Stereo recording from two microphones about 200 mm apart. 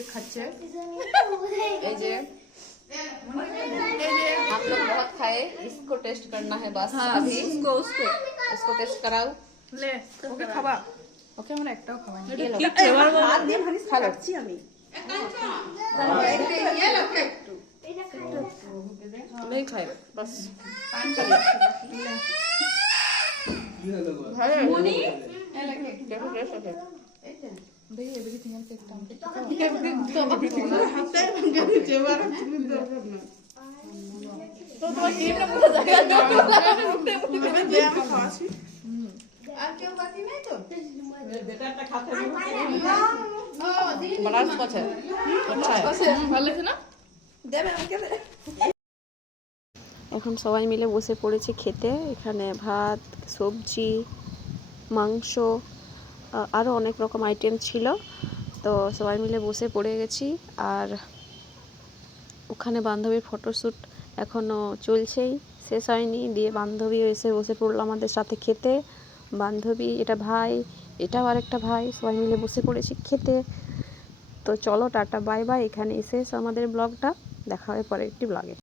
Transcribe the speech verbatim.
খাচ্ছে এই যে हम लोग बहुत खाए, इसको टेस्ट करना है बस। हाँ, अभी इसको उसको उसको टेस्ट कराओ ले ओके खावा ओके আমরা একটাও খাওয়াই না কি ফ্লেভার বল দিয়ে ভানিস খাচ্ছি আমি একটা ये लगता है একটু नहीं खाए बस पान कर ले मोनी ये लगे देखो टेस्ट है भाई एवरीथिंग एल्स एक टाइम तो एवरीथिंग हाथे मंगे जेवार তুমি দরকার না তো তোমার টিমটা পুরো জায়গা উঠে উঠে দে আমি খাওয়াছি আর কেউ বাকি নাই তো বেটা একটা খাতে ও দিন বড় স্কচ है अच्छा है ভালো আছে না দেবে আমাকে এখন সবাই মিলে বসে পড়েছে খেতে। এখানে ভাত, সবজি, মাংস আরো অনেক রকম আইটেম ছিল। তো সবাই মিলে বসে পড়ে গেছি। আর ওখানে বান্ধবীর ফটোশ্যুট এখনো চলছেই, শেষ হয়নি। দিয়ে বান্ধবীও এসে বসে পড়লো আমাদের সাথে খেতে। বান্ধবী, এটা ভাই, এটাও আরেকটা ভাই, সবাই মিলে বসে পড়েছি খেতে। তো চলো টাটা বাই বাই, এখানে শেষ আমাদের ব্লগটা। দেখা হবে পরের একটি ব্লগে।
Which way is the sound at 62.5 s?
Centre (ahead or behind).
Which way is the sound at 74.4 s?
10° left (ahead or behind).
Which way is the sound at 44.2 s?
30° right (ahead or behind).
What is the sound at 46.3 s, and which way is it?
A woman's voice, 30° right (ahead or behind).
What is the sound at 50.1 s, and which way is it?
Speech, 20° left (ahead or behind).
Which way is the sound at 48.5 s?
65° right (ahead or behind).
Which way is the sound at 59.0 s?
5° left (ahead or behind).